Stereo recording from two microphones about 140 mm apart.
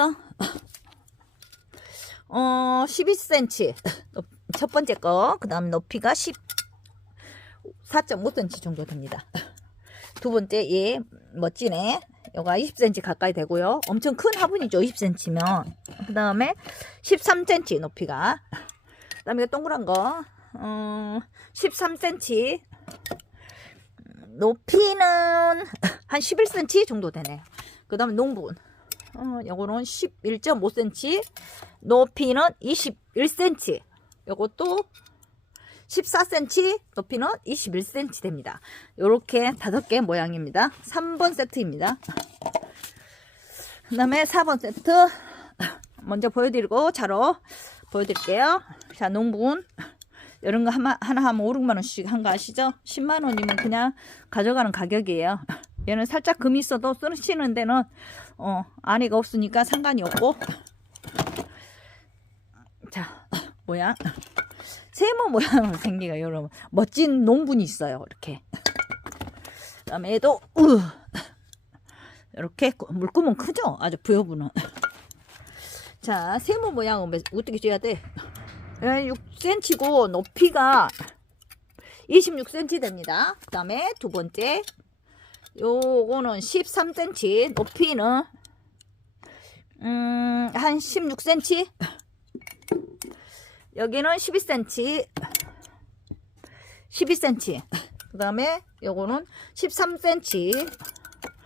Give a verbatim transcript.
어, 십이 센티미터. 첫 번째 거. 그 다음 높이가 십사 점 오 센티미터 정도 됩니다. 두 번째, 예, 멋지네. 요가 이십 센티미터 가까이 되고요. 엄청 큰 화분이죠, 이십 센티미터면. 그 다음에 십삼 센티미터 높이가. 그 다음에 동그란 거, 어, 십삼 센티미터. 높이는 한 십일 센티미터 정도 되네요. 그 다음에 농분. 어, 요거는 십일 점 오 센티미터. 높이는 이십일 센티미터. 요것도 십사 센티미터, 높이는 이십일 센티미터 됩니다. 요렇게 다섯 개 모양입니다. 삼 번 세트입니다. 그 다음에 사 번 세트 먼저 보여드리고 자로 보여드릴게요. 자, 농분 이런 거 하나, 하나 하면 오륙만 원씩 한 거 아시죠? 십만 원이면 그냥 가져가는 가격이에요. 얘는 살짝 금이 있어도 쓰시는 데는 어, 안에가 없으니까 상관이 없고. 자, 모양 세모 모양으로 생기가 여러분 멋진 농분이 있어요. 이렇게. 그 다음에 얘도 으, 이렇게 물구멍 크죠? 아주 부여부는. 자, 세모 모양은 어떻게 줘야 돼? 육 센티미터고 높이가 이십육 센티미터 됩니다. 그 다음에 두 번째 요거는 십삼 센티미터, 높이는 음, 한 십육 센티미터. 여기는 십이 센티미터, 십이 센티미터. 그 다음에 요거는 십삼 센티미터,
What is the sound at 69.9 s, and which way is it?
Speech, 10° left (ahead or behind).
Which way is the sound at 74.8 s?
30° left (ahead or behind).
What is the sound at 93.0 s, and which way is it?
Clicking, 30° left (ahead or behind).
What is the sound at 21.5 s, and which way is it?
A woman's voice, 15° left (ahead or behind).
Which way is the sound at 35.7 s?
20° left (ahead or behind).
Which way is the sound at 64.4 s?
30° left (ahead or behind).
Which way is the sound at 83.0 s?
40° left (ahead or behind).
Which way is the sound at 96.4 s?
20° right (ahead or behind).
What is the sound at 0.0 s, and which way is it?
Dog, 40° left (ahead or behind).